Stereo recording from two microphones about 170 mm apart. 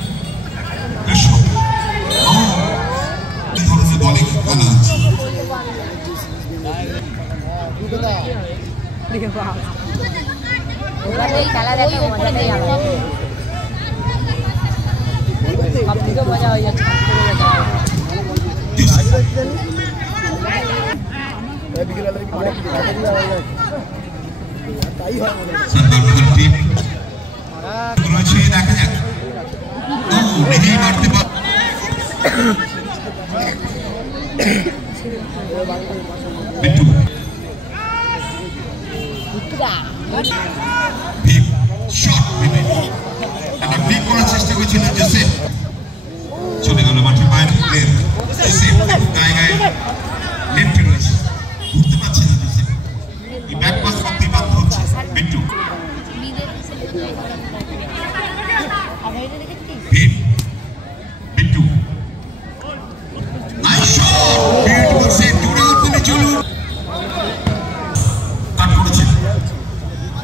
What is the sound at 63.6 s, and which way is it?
Music, 75° right (ahead or behind).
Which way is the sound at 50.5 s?
75° right (ahead or behind).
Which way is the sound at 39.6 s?
35° left (ahead or behind).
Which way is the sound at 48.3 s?
70° right (ahead or behind).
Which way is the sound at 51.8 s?
65° right (ahead or behind).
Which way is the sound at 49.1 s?
65° right (ahead or behind).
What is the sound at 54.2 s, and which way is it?
Music, 15° right (ahead or behind).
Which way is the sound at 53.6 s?
15° right (ahead or behind).